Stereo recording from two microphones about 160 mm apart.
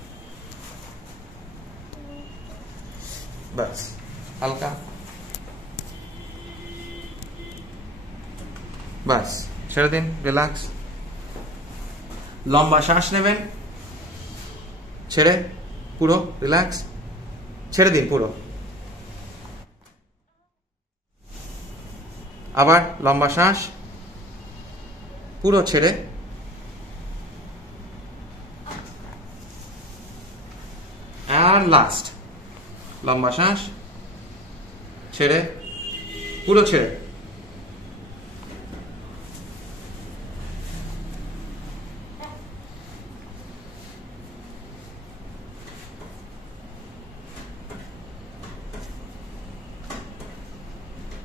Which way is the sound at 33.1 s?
35° right (ahead or behind).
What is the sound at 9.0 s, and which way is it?
A man's voice, 25° right (ahead or behind).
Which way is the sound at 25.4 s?
25° right (ahead or behind).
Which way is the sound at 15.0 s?
25° right (ahead or behind).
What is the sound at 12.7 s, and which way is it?
Speech, 40° right (ahead or behind).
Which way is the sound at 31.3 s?
40° right (ahead or behind).